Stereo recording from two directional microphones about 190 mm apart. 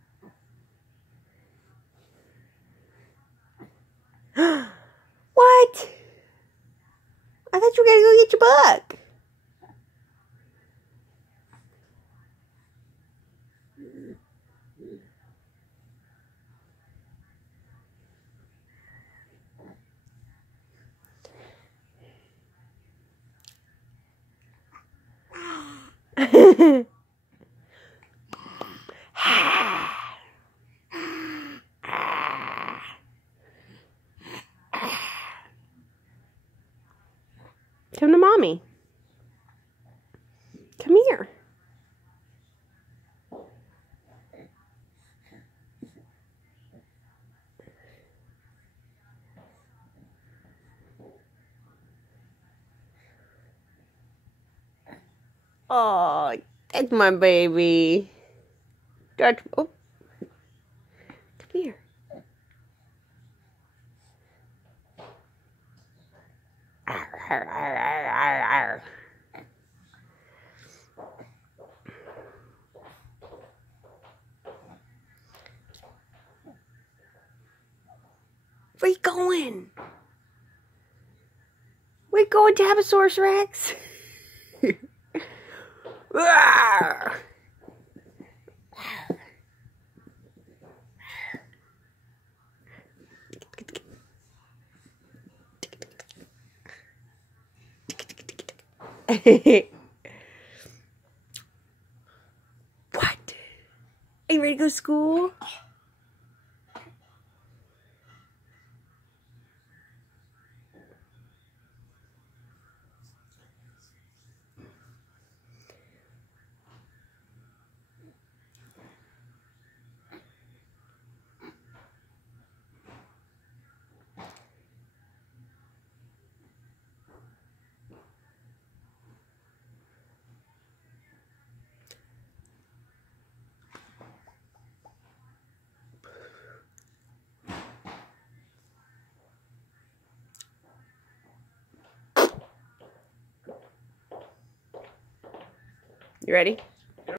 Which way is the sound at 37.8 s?
Centre (ahead or behind).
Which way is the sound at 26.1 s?
Centre (ahead or behind).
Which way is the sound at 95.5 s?
Centre (ahead or behind).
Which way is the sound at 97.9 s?
Centre (ahead or behind).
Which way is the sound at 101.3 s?
10° left (ahead or behind).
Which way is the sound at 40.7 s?
10° right (ahead or behind).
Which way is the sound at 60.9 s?
5° right (ahead or behind).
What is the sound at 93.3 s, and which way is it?
Typing, centre (ahead or behind).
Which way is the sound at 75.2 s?
10° right (ahead or behind).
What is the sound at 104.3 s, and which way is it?
Speech, 10° left (ahead or behind).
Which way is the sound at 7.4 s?
15° right (ahead or behind).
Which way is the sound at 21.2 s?
5° right (ahead or behind).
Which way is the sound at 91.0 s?
Centre (ahead or behind).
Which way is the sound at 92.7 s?
5° right (ahead or behind).